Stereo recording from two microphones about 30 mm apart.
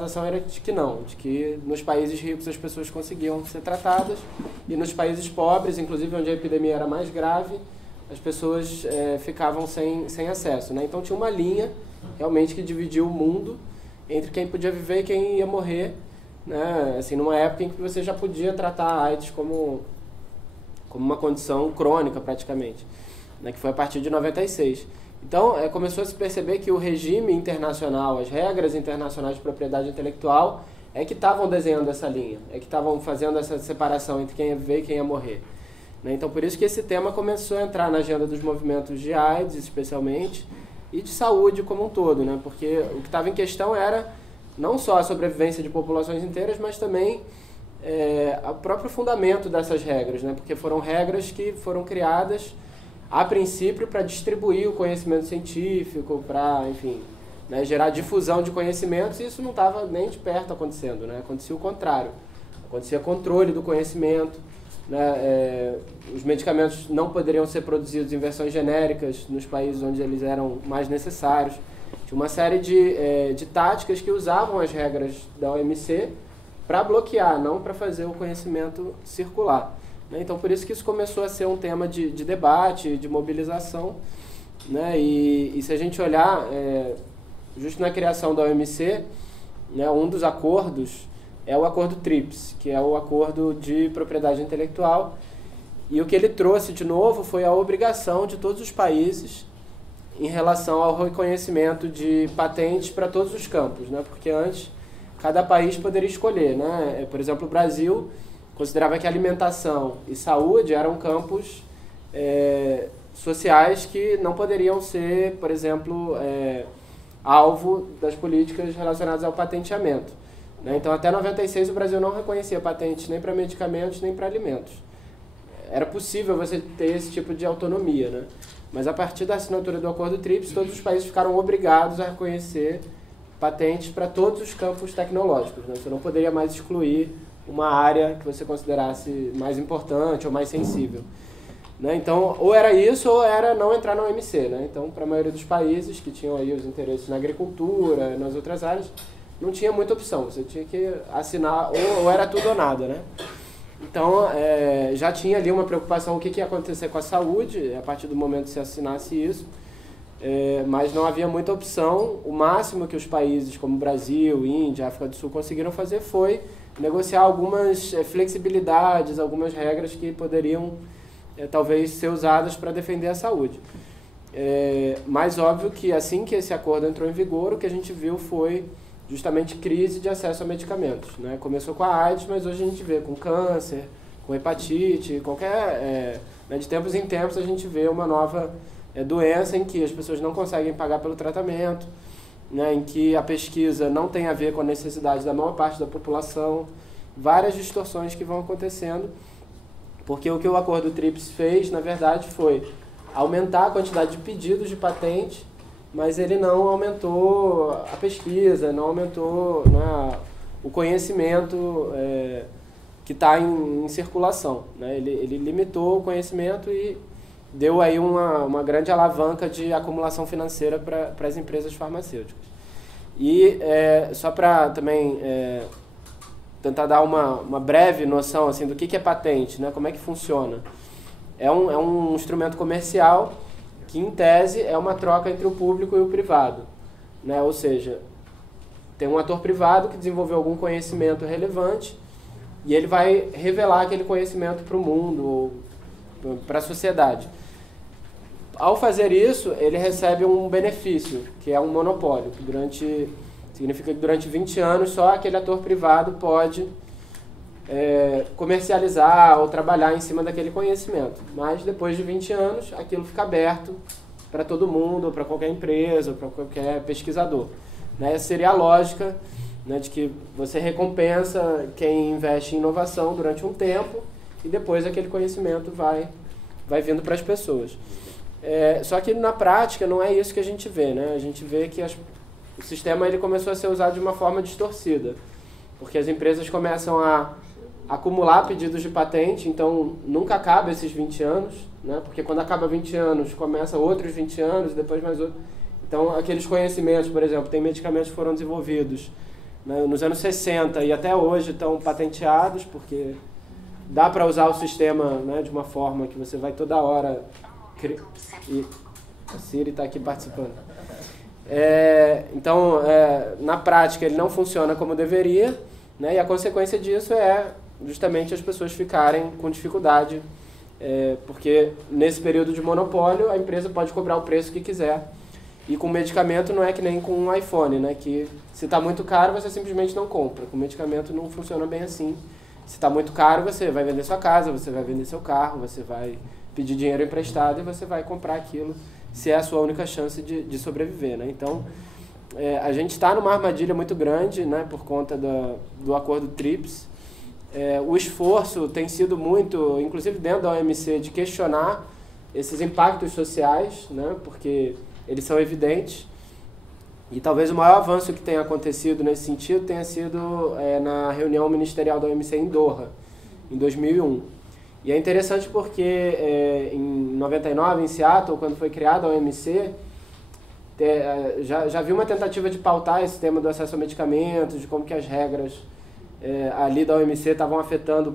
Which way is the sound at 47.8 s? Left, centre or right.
Centre.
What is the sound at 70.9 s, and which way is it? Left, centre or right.
Speech, centre.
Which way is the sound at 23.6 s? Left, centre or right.
Centre.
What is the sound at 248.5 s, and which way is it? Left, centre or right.
Speech, centre.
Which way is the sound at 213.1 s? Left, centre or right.
Centre.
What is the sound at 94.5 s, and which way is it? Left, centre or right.
Speech, centre.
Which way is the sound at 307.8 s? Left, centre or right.
Centre.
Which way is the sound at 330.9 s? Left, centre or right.
Centre.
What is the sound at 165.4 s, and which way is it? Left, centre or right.
Speech, centre.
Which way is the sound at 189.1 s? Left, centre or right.
Centre.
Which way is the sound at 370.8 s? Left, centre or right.
Centre.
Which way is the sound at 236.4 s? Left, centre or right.
Centre.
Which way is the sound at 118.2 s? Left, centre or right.
Centre.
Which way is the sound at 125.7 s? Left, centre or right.
Centre.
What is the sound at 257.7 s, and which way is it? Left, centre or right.
Speech, centre.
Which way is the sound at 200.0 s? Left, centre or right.
Centre.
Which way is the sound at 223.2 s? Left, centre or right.
Centre.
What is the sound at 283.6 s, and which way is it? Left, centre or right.
Speech, centre.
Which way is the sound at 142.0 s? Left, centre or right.
Centre.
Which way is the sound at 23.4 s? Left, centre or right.
Centre.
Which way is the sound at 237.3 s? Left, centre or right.
Centre.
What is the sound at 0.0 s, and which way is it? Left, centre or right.
Speech, centre.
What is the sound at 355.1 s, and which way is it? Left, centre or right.
Speech, centre.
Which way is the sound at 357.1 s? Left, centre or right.
Centre.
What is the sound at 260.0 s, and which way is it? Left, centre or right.
Speech, centre.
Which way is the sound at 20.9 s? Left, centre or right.
Centre.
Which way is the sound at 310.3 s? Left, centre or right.
Centre.